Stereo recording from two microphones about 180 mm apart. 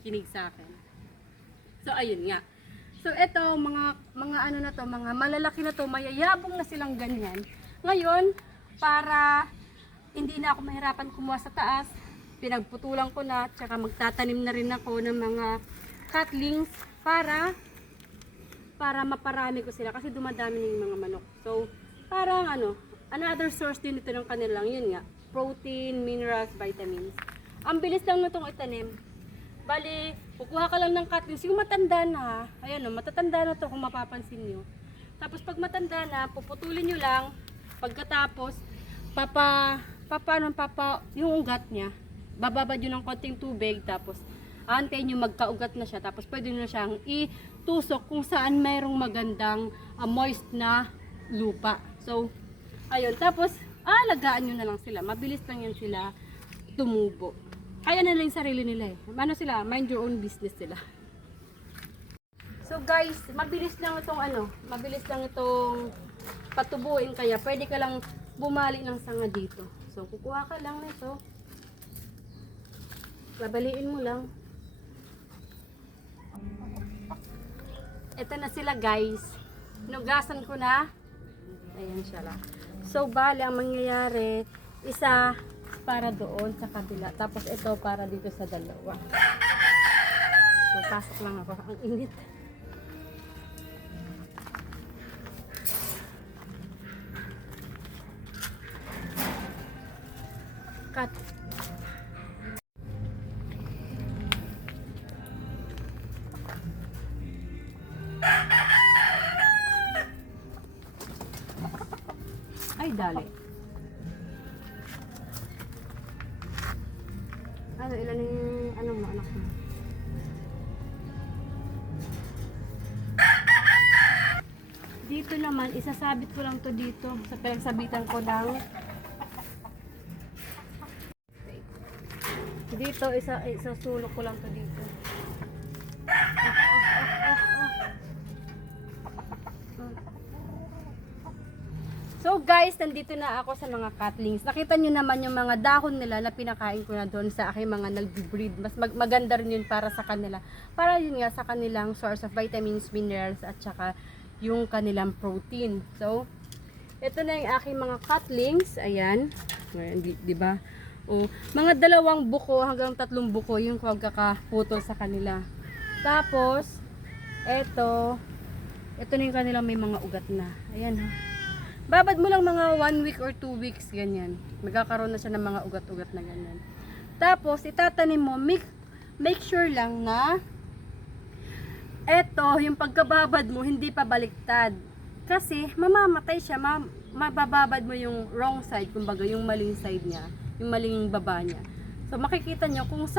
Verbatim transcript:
kinig sa akin. So ayun nga. So ito mga mga ano na to, mga malalaki na to, mayayabong na silang ganyan. Ngayon, para hindi na ako mahirapan kumuha sa taas, pinagputulan ko na, tsaka magtatanim na rin ako ng mga cutlings para para maparami ko sila kasi dumadami ng mga manok. So parang ano, another source din ito ng kanilang, yun nga, protein, minerals, vitamins. Ang bilis lang nitong itanim. Bali, kukuha ka lang ng cutlings, yung matanda na, ayan o, matatanda na to kung mapapansin nyo. Tapos pag matanda na, puputulin nyo lang, pagkatapos, papa, papa, ano, papa, yung ugat niya, bababad yun ng konting tubig, tapos aantayin nyo magkaugat na siya, tapos pwede nyo na siyang itusok kung saan mayroong magandang uh, moist na lupa. So, ayun, tapos, alagaan nyo na lang sila, mabilis lang yan sila tumubo. Kaya na lang yung sarili nila eh. Ano sila? Mind your own business sila. So guys, mabilis lang itong ano, mabilis lang itong patubuin, kaya pwede ka lang bumali ng sanga dito. So kukuha ka lang nito. Babaliin mo lang. Ito na sila guys. Nugasan ko na. Ayan siya lang. So bali ang mangyayari, isa para doon sa kabila. Tapos ito para dito sa dalawa. So pasok lang ako. Ang init. Cut. Ay, dali. Ano, ilan yung, ano mo, anak mo? Dito naman, isasabit ko lang to dito sa pinagsabitan ko ng dito, isa, isasulok ko lang to dito. Oh, oh, oh, oh, oh. So guys, nandito na ako sa mga cutlings. Nakita nyo naman yung mga dahon nila na pinakain ko na doon sa aking mga nag-breed. Mas mag maganda rin yun para sa kanila. Para yun nga sa kanilang source of vitamins, minerals, at saka yung kanilang protein. So, ito na yung aking mga cutlings. Ayan. Ayan, di, di ba? O, mga dalawang buko hanggang tatlong buko yung pagkakaputol sa kanila. Tapos, ito, ito na yung kanilang may mga ugat na. Ayan ha. Babad mo lang mga one week or two weeks, ganyan. Magkakaroon na siya ng mga ugat-ugat na ganyan. Tapos, itatanim mo, make, make sure lang na eto, yung pagkababad mo, hindi pa baliktad. Kasi, mamamatay siya, ma mabababad mo yung wrong side, kumbaga, yung maling side niya, yung maling baba niya. So, makikita nyo, kung sa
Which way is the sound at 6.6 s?
Centre (ahead or behind).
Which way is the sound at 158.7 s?
40° left (ahead or behind).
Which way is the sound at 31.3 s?
5° left (ahead or behind).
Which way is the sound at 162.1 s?
20° left (ahead or behind).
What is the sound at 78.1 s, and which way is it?
Speech, centre (ahead or behind).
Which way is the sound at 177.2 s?
Centre (ahead or behind).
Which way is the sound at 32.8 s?
30° left (ahead or behind).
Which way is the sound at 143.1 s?
5° left (ahead or behind).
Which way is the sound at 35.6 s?
Centre (ahead or behind).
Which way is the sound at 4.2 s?
20° left (ahead or behind).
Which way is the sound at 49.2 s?
5° left (ahead or behind).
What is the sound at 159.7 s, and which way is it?
Speech, 85° left.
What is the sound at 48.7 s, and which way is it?
Speech, 30° left (ahead or behind).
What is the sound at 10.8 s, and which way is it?
A woman's voice, 15° right (ahead or behind).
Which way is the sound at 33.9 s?
10° left (ahead or behind).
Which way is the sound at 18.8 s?
10° left (ahead or behind).